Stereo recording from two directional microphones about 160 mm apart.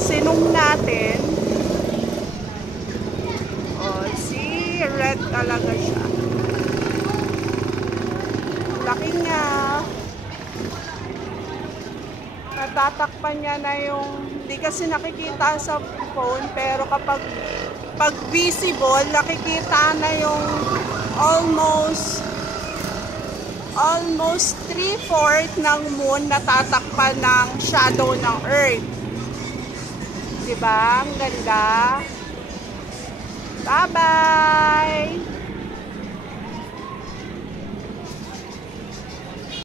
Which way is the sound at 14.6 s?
15° left (ahead or behind).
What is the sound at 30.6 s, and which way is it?
Speech, 15° left (ahead or behind).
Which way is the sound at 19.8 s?
15° left (ahead or behind).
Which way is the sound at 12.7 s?
15° left (ahead or behind).